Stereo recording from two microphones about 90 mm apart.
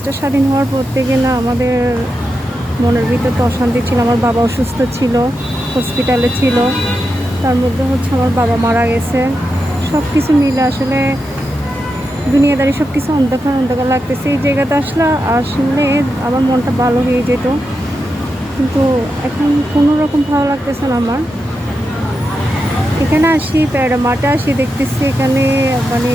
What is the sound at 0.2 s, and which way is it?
Speech, 35° right (ahead or behind).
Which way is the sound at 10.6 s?
30° right (ahead or behind).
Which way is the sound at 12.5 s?
30° right (ahead or behind).